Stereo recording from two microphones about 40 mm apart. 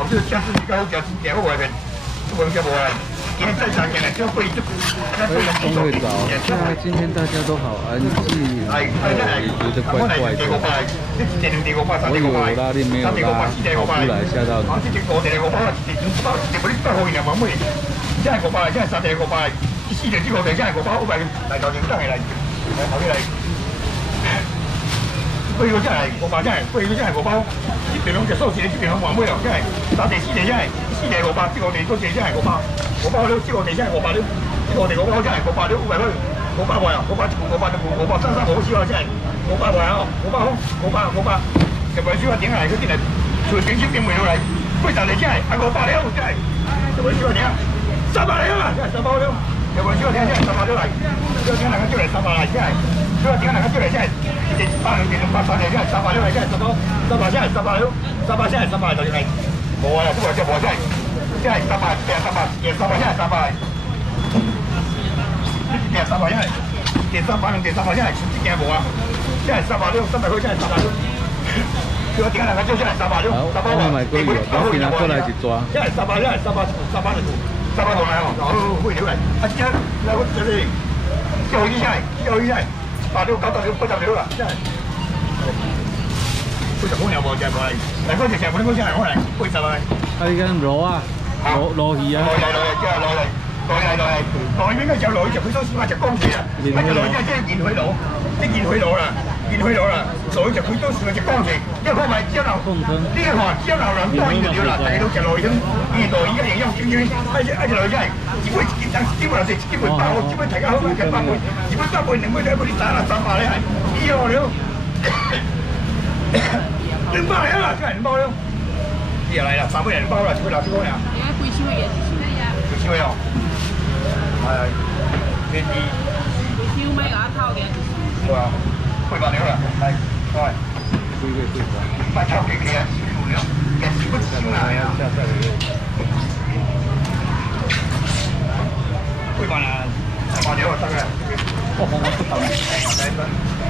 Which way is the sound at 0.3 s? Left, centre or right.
Left.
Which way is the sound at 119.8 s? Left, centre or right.
Left.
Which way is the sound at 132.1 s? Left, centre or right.
Left.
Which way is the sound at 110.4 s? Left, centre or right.
Left.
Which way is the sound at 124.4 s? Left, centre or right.
Left.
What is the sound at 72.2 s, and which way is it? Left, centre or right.
Speech, left.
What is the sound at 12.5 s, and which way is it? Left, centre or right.
Speech, centre.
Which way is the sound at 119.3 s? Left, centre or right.
Centre.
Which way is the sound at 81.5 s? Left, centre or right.
Left.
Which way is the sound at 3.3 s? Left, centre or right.
Left.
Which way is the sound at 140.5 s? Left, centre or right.
Left.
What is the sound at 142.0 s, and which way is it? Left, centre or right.
Speech, centre.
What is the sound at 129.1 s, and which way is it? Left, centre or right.
Speech, left.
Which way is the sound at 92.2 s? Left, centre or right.
Left.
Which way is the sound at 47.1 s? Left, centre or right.
Left.